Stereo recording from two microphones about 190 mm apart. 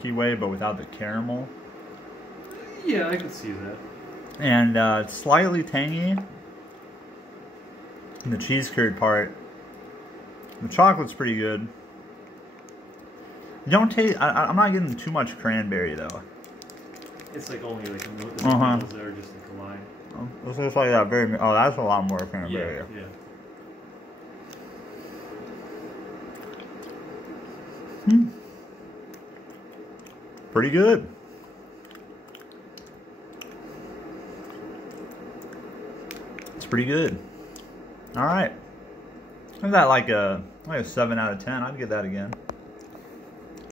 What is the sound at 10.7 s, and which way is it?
Speech, 90° left.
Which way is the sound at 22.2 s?
5° left (ahead or behind).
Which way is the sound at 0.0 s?
90° left.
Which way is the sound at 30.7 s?
90° left.